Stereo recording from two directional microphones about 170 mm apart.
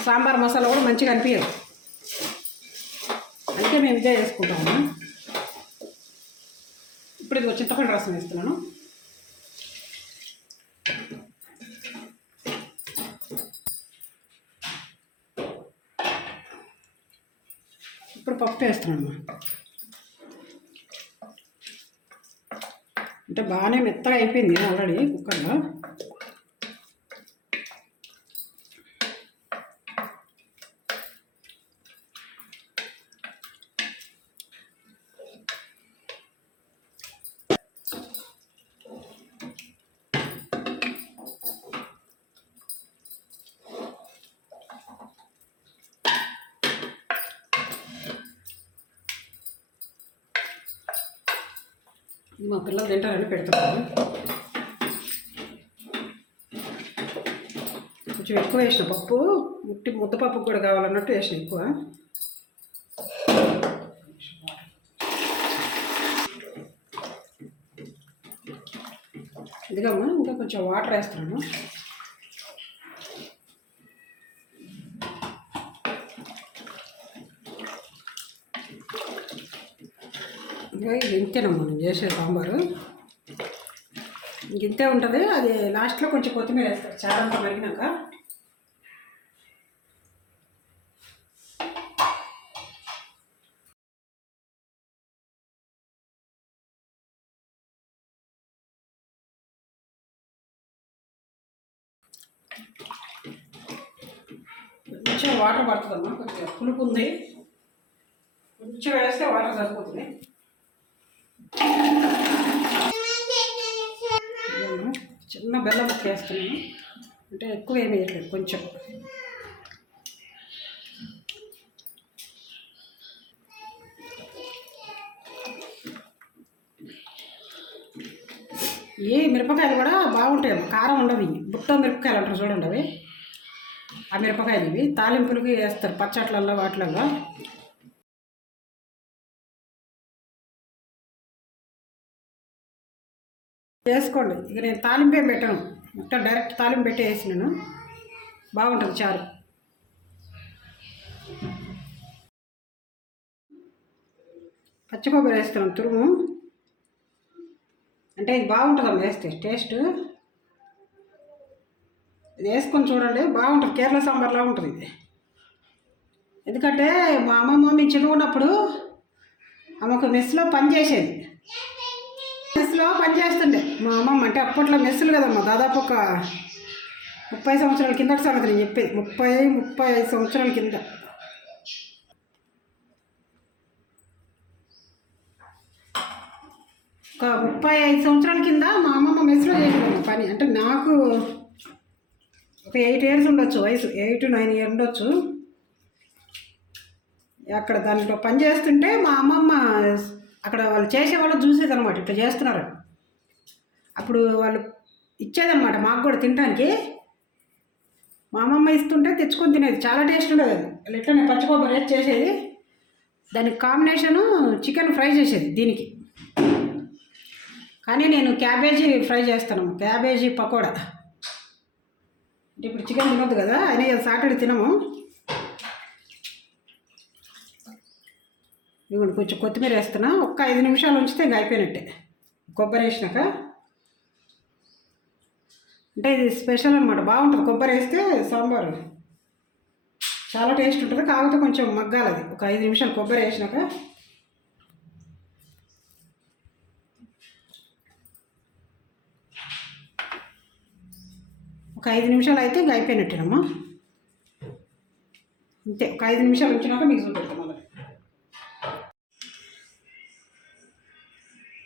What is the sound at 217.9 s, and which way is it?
A woman's voice, 70° left (ahead or behind).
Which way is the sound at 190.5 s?
70° left (ahead or behind).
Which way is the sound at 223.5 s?
65° left (ahead or behind).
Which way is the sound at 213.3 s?
65° left (ahead or behind).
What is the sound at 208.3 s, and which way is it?
A woman's voice, 70° left (ahead or behind).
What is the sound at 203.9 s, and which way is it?
A woman's voice, 70° left (ahead or behind).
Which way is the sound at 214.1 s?
65° left (ahead or behind).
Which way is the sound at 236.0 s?
60° left (ahead or behind).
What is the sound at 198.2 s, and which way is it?
A woman's voice, 75° left (ahead or behind).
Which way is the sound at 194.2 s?
75° left (ahead or behind).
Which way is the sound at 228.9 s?
70° left (ahead or behind).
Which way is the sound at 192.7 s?
60° left (ahead or behind).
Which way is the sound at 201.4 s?
60° left (ahead or behind).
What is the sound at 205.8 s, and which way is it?
A woman's voice, 70° left (ahead or behind).